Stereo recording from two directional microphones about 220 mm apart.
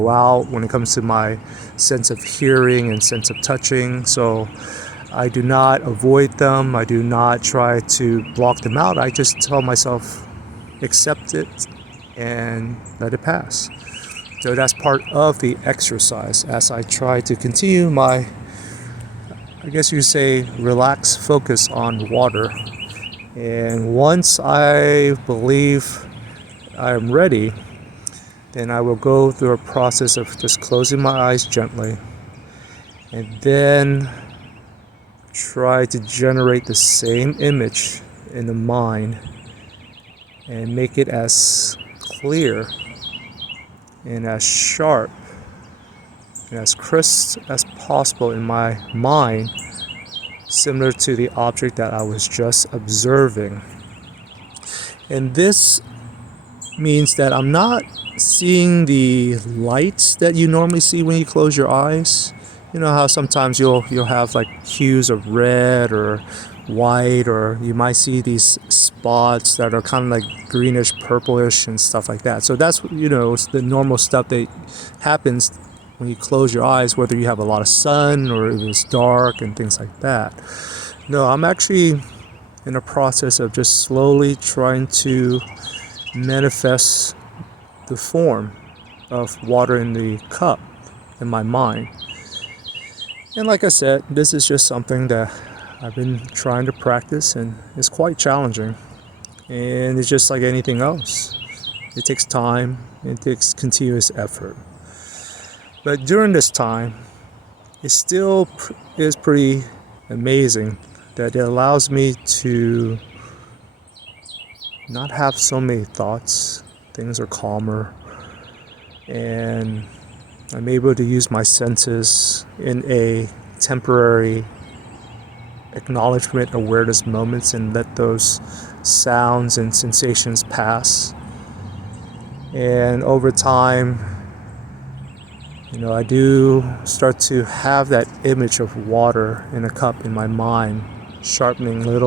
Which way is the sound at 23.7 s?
15° right (ahead or behind).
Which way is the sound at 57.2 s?
20° right (ahead or behind).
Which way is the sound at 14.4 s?
15° right (ahead or behind).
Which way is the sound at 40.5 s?
15° right (ahead or behind).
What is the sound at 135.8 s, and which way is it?
Speech, 20° right (ahead or behind).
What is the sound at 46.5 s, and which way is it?
Speech, 15° right (ahead or behind).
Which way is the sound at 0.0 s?
20° right (ahead or behind).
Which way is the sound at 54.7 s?
20° right (ahead or behind).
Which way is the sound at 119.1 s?
20° right (ahead or behind).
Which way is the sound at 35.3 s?
15° right (ahead or behind).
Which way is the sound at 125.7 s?
20° right (ahead or behind).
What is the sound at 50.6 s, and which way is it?
Speech, 15° right (ahead or behind).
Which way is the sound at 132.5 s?
20° right (ahead or behind).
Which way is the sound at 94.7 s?
20° right (ahead or behind).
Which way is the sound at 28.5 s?
15° right (ahead or behind).